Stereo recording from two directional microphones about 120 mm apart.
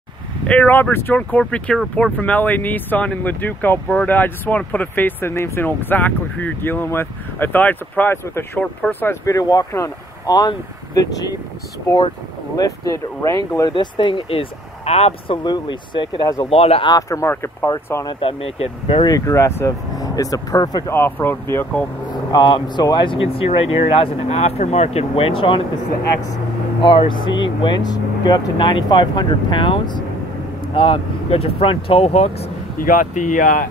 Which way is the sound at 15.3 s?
40° left (ahead or behind).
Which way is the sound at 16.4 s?
55° left (ahead or behind).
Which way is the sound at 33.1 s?
90° left.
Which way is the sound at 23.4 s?
55° left (ahead or behind).